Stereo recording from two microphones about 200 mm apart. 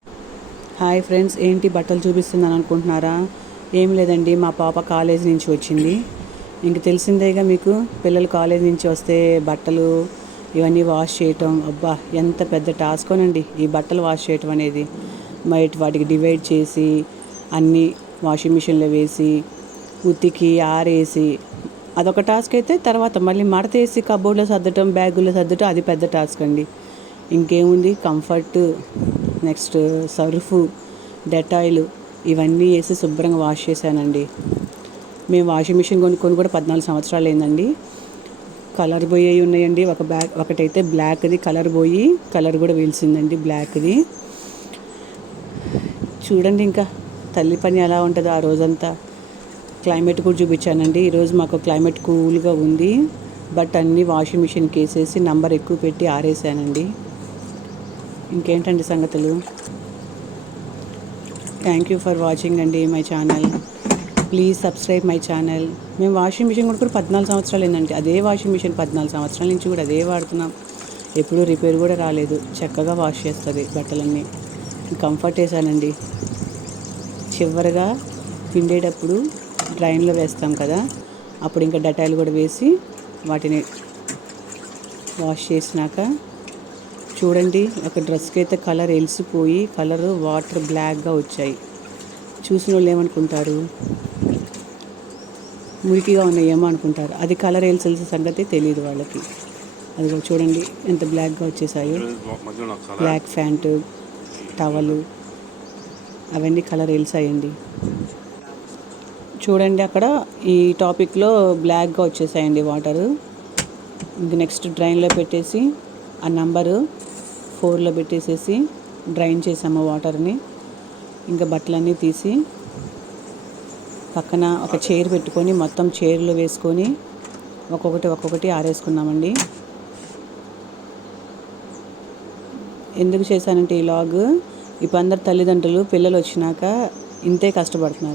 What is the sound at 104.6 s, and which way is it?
Speech, 35° right (ahead or behind).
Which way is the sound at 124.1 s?
30° right (ahead or behind).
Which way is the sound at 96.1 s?
35° right (ahead or behind).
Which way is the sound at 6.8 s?
35° right (ahead or behind).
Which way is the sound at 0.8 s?
40° right (ahead or behind).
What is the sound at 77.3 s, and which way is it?
Speech, 35° right (ahead or behind).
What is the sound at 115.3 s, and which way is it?
Speech, 30° right (ahead or behind).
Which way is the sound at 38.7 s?
35° right (ahead or behind).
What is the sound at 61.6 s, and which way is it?
Speech, 35° right (ahead or behind).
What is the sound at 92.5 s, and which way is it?
Speech, 35° right (ahead or behind).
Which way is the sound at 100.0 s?
35° right (ahead or behind).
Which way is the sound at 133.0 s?
30° right (ahead or behind).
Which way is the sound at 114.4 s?
30° right (ahead or behind).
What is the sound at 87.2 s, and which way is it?
Speech, 30° right (ahead or behind).